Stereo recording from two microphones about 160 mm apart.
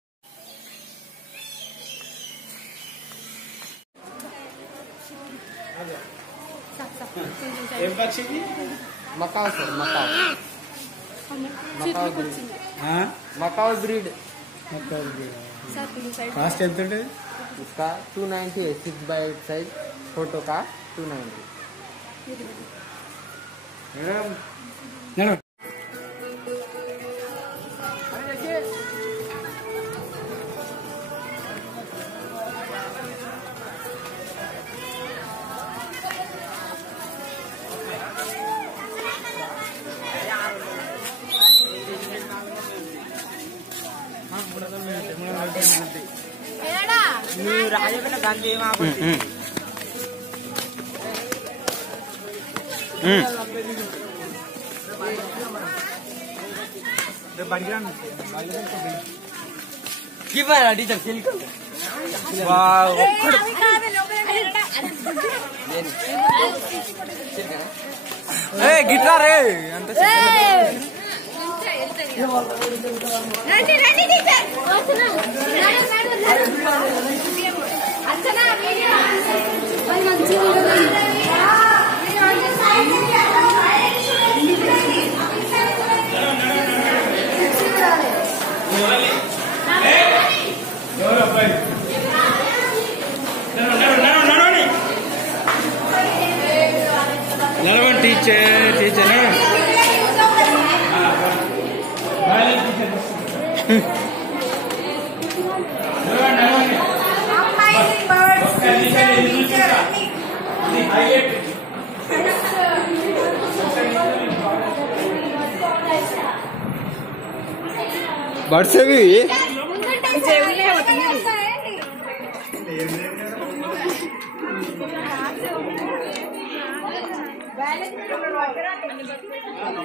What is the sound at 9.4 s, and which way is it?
Speech, 5° right (ahead or behind).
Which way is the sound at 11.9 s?
35° left (ahead or behind).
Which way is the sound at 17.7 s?
20° right (ahead or behind).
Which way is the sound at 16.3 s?
85° left.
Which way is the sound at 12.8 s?
80° left.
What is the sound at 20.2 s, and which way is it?
Speech, 15° right (ahead or behind).